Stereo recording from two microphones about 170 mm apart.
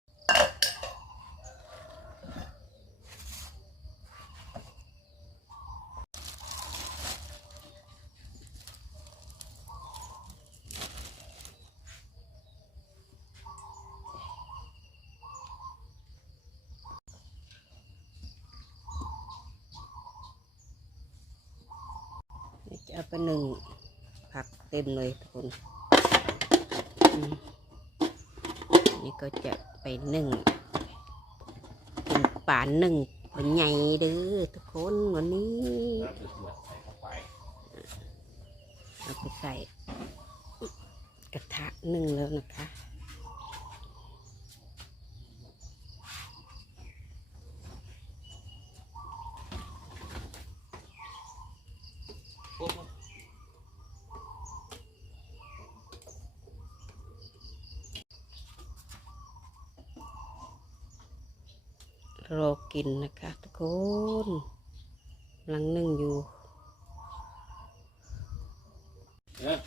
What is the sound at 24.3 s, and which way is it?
Speech, 15° right (ahead or behind).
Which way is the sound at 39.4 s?
10° right (ahead or behind).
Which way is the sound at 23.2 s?
15° right (ahead or behind).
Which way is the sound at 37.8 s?
15° right (ahead or behind).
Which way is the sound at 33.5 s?
15° right (ahead or behind).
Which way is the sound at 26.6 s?
15° right (ahead or behind).